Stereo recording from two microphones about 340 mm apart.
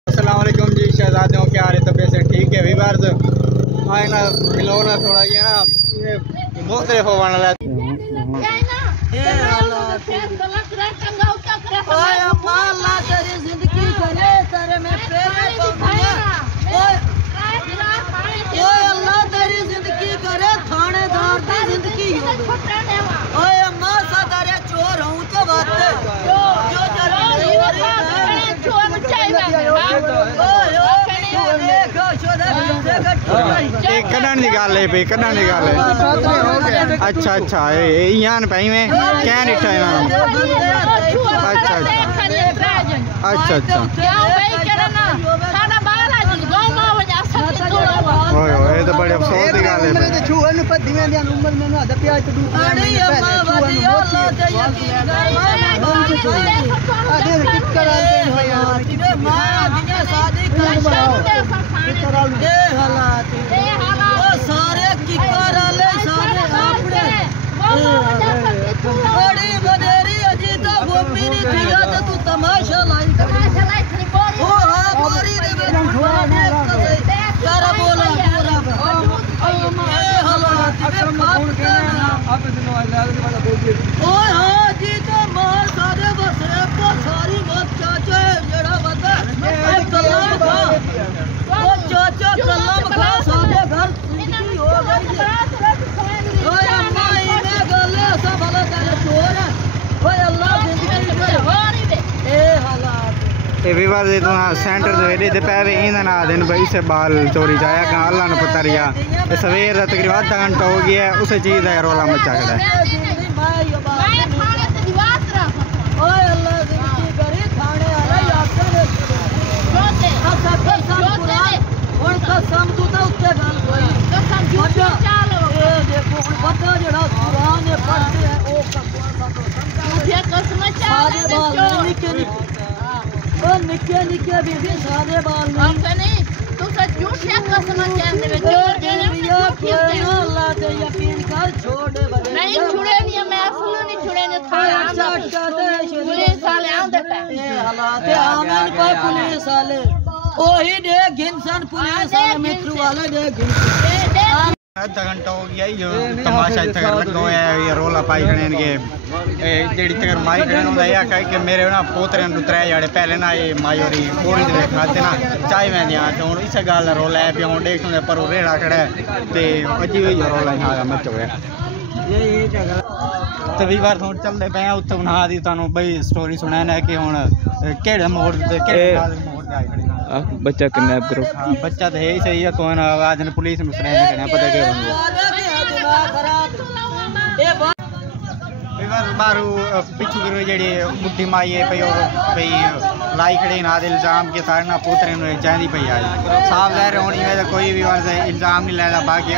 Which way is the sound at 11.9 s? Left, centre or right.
Right.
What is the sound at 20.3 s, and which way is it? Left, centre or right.
Vehicle, right.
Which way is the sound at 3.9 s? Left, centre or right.
Centre.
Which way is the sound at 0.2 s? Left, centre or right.
Centre.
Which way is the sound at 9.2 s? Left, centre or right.
Right.